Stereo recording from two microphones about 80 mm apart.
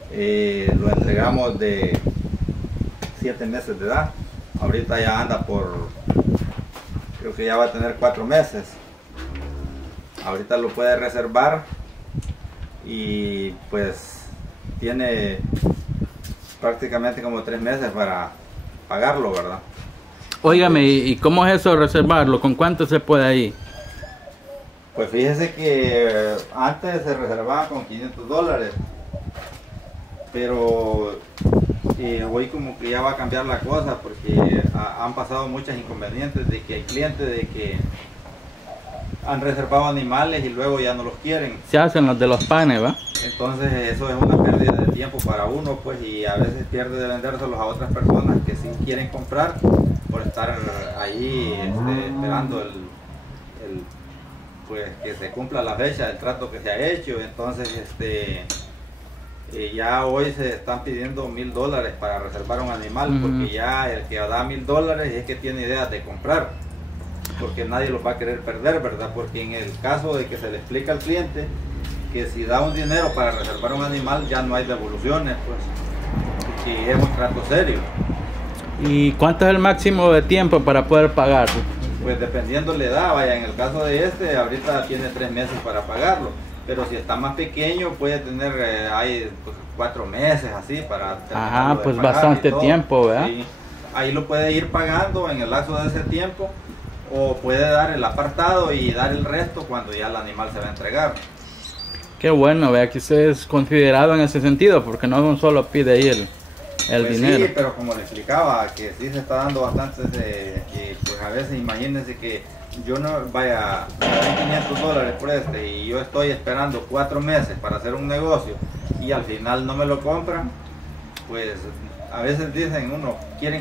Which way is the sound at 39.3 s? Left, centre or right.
Right.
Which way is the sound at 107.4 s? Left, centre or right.
Right.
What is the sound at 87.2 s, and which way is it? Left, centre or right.
Speech, right.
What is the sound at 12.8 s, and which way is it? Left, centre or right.
Speech, right.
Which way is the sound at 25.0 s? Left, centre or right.
Right.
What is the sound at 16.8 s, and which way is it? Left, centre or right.
Speech, right.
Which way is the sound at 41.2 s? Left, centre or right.
Right.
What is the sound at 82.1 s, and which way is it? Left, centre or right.
Speech, right.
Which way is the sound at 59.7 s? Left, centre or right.
Right.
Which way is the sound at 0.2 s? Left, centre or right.
Right.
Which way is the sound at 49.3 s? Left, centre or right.
Right.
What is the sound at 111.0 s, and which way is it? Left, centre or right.
Cutlery, right.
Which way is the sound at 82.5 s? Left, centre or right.
Right.